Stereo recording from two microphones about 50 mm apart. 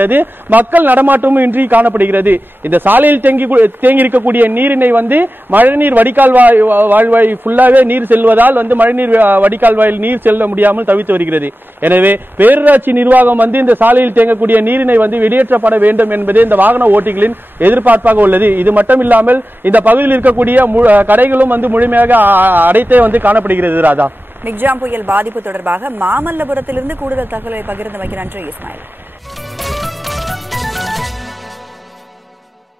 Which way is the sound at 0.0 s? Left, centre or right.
Right.